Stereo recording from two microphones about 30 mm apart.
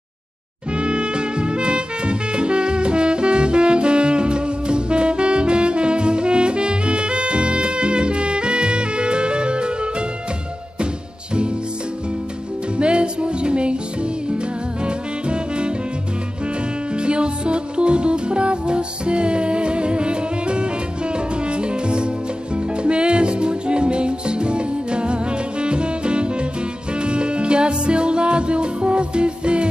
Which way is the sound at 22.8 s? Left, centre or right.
Right.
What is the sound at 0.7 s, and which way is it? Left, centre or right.
Music, right.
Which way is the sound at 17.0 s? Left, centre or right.
Right.